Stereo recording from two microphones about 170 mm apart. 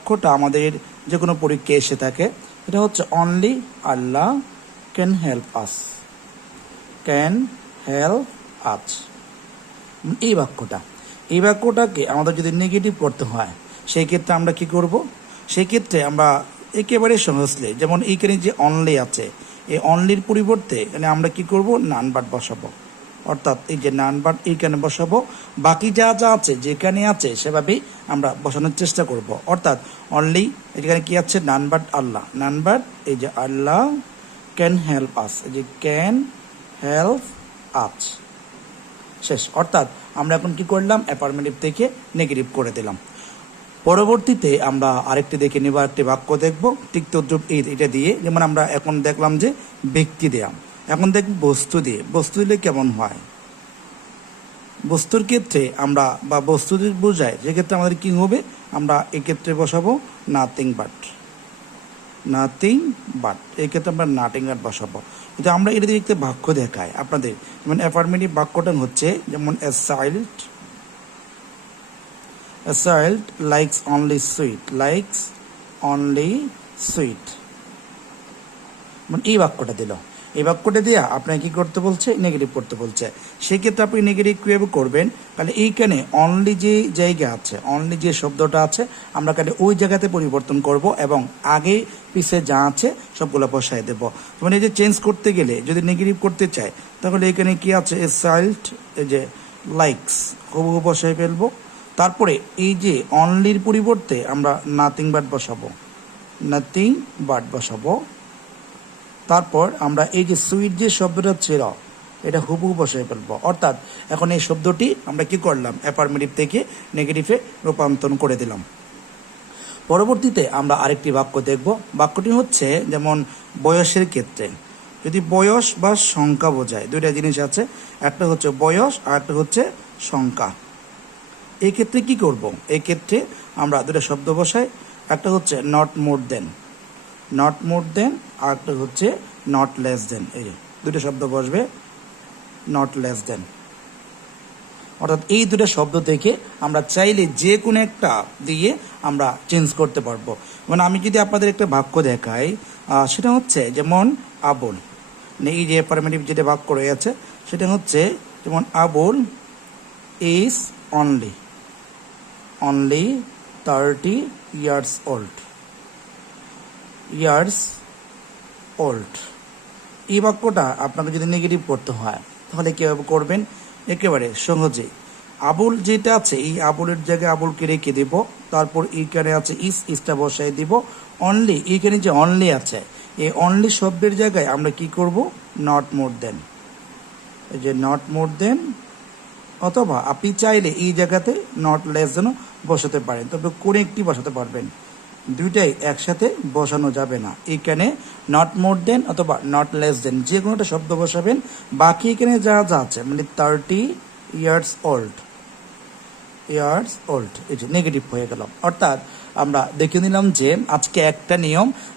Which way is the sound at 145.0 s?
35° right (ahead or behind).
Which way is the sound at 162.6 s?
30° right (ahead or behind).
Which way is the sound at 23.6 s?
40° right (ahead or behind).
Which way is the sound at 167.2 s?
30° right (ahead or behind).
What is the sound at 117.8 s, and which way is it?
A man's voice, 40° right (ahead or behind).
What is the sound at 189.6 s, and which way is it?
A man's voice, 30° right (ahead or behind).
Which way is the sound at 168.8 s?
30° right (ahead or behind).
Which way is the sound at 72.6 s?
35° right (ahead or behind).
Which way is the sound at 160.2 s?
35° right (ahead or behind).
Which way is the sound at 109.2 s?
30° right (ahead or behind).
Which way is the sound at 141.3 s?
35° right (ahead or behind).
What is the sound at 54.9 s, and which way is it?
Speech, 50° right (ahead or behind).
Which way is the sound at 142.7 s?
35° right (ahead or behind).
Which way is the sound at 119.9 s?
25° right (ahead or behind).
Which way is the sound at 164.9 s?
25° right (ahead or behind).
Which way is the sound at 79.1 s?
30° right (ahead or behind).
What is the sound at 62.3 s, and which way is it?
A man's voice, 40° right (ahead or behind).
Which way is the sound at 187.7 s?
30° right (ahead or behind).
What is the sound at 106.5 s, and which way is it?
A man's voice, 35° right (ahead or behind).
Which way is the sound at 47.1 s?
45° right (ahead or behind).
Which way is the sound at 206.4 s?
25° right (ahead or behind).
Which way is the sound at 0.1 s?
40° right (ahead or behind).